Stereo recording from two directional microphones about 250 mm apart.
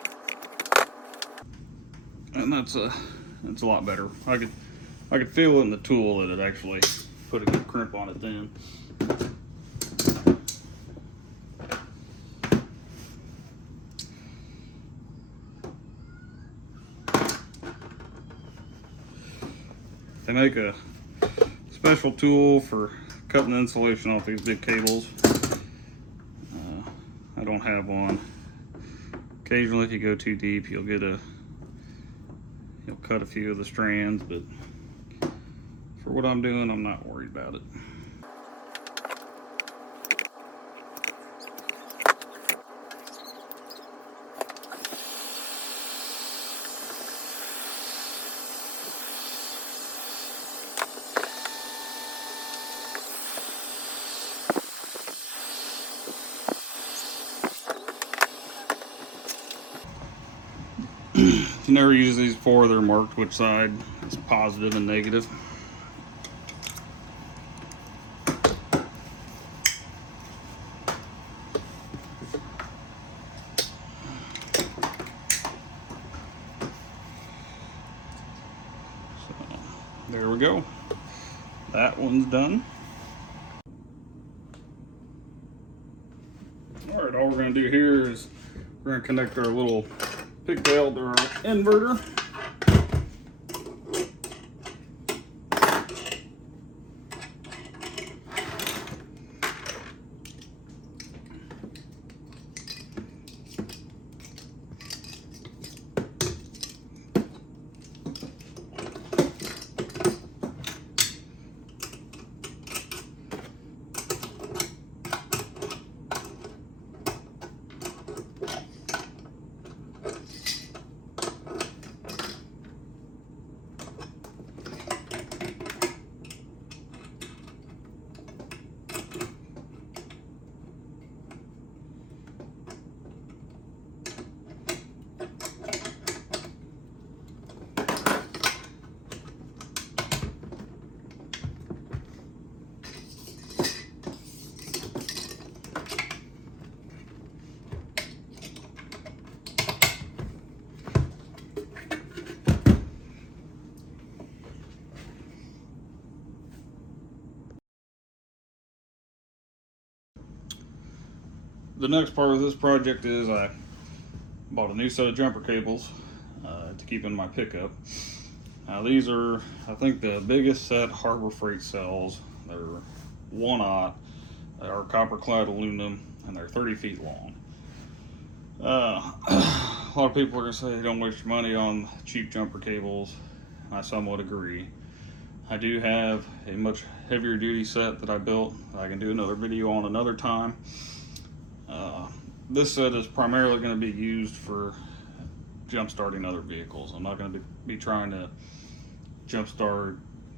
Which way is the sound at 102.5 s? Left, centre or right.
Centre.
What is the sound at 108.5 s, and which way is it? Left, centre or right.
Cutlery, centre.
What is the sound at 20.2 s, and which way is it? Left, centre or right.
Speech, right.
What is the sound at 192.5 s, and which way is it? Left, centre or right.
Speech, right.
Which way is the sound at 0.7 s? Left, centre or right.
Centre.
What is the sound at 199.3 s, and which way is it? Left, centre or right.
Speech, right.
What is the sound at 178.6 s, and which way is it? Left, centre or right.
Speech, right.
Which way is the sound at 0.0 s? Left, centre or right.
Centre.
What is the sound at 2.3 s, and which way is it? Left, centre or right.
Speech, right.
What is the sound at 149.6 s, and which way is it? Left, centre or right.
Typing, centre.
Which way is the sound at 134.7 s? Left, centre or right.
Centre.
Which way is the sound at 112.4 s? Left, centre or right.
Centre.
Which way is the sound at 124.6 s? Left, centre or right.
Centre.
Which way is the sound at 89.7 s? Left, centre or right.
Centre.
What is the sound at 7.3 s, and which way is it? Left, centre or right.
Speech, right.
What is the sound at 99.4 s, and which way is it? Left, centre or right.
Crushing, centre.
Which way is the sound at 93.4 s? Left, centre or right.
Centre.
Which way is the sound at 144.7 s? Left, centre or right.
Centre.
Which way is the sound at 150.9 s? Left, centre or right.
Centre.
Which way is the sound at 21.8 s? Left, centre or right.
Right.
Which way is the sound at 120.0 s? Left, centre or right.
Centre.